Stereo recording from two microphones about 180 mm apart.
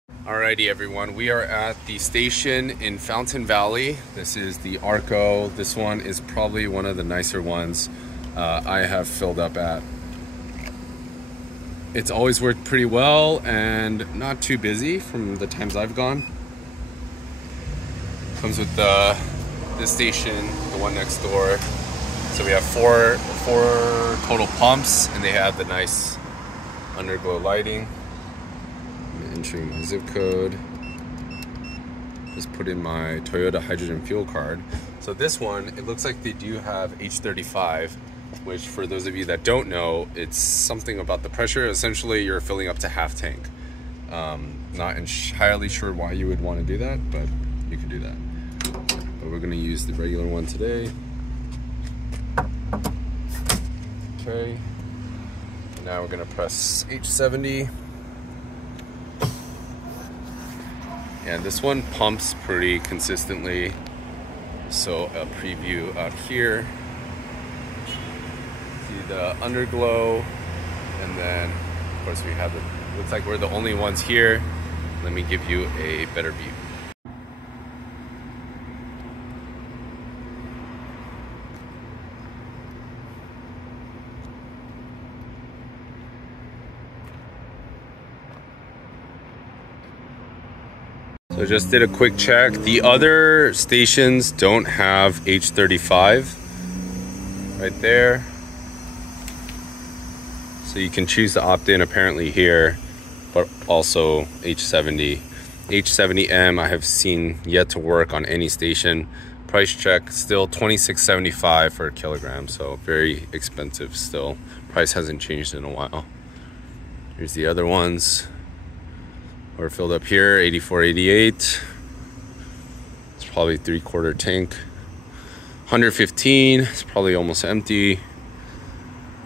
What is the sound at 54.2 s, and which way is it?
Speech, 25° right (ahead or behind).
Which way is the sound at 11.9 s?
10° left (ahead or behind).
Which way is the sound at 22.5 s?
Centre (ahead or behind).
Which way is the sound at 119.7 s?
10° left (ahead or behind).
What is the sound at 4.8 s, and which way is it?
Speech, 10° left (ahead or behind).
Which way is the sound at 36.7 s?
15° right (ahead or behind).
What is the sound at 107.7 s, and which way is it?
Speech, 5° right (ahead or behind).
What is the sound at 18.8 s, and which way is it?
Speech, 5° right (ahead or behind).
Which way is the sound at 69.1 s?
10° right (ahead or behind).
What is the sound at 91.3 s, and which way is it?
Speech, 5° right (ahead or behind).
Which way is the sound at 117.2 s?
10° left (ahead or behind).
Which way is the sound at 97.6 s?
5° right (ahead or behind).